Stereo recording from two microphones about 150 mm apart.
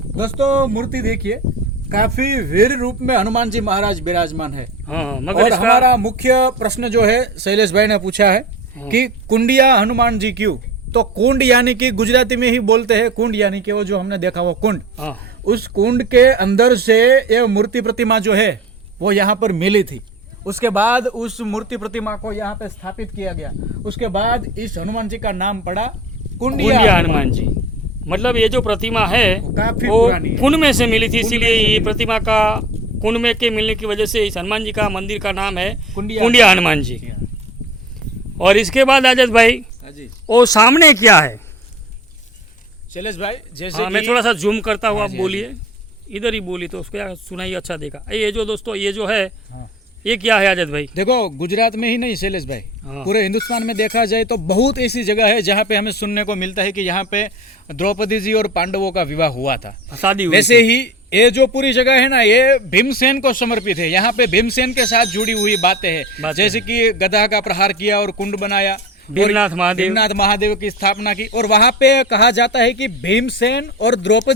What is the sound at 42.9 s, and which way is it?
Speech, 55° left (ahead or behind).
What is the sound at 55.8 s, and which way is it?
A man's voice, 90° left.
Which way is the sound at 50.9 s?
90° left.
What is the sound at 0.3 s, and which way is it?
A man's voice, 55° right (ahead or behind).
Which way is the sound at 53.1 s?
90° left.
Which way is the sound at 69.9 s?
90° left.